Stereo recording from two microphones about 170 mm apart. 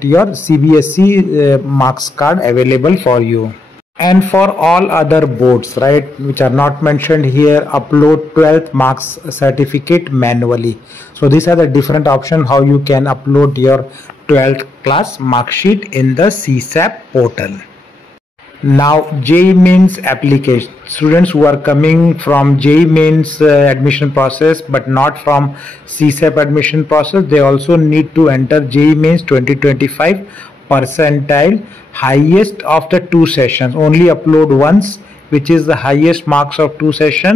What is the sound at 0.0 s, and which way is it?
A man's voice, 15° left (ahead or behind).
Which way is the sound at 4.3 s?
10° left (ahead or behind).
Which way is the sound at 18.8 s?
15° left (ahead or behind).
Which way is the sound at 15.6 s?
10° left (ahead or behind).